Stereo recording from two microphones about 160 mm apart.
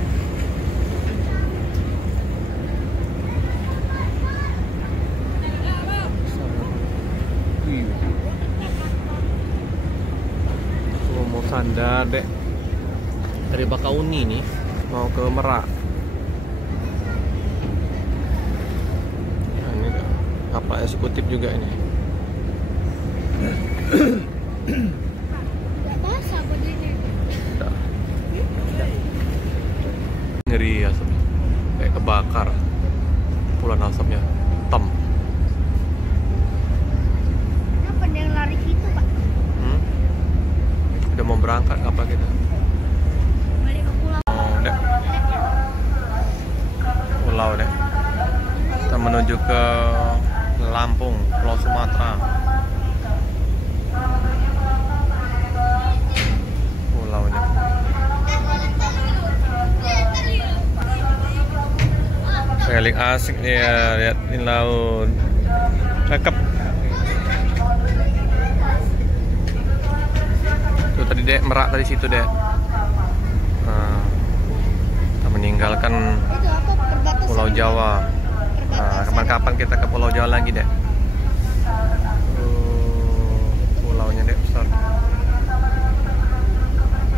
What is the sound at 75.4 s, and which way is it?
Speech, 10° right (ahead or behind).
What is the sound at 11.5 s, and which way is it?
Boat, 25° right (ahead or behind).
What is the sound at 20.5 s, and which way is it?
Speech, 35° right (ahead or behind).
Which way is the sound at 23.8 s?
40° left (ahead or behind).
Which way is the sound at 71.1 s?
25° right (ahead or behind).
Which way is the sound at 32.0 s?
5° left (ahead or behind).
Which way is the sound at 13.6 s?
50° right (ahead or behind).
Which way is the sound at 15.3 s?
25° right (ahead or behind).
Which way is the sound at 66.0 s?
5° right (ahead or behind).